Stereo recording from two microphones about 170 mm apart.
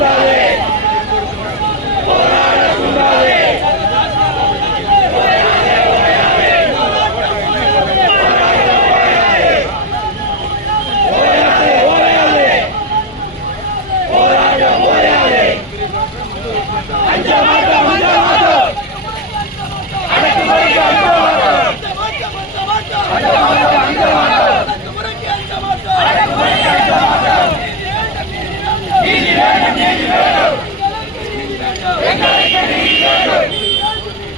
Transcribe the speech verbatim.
Hey!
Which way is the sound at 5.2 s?
45° right (ahead or behind).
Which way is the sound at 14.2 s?
45° right (ahead or behind).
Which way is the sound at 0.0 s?
45° right (ahead or behind).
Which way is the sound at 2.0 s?
50° right (ahead or behind).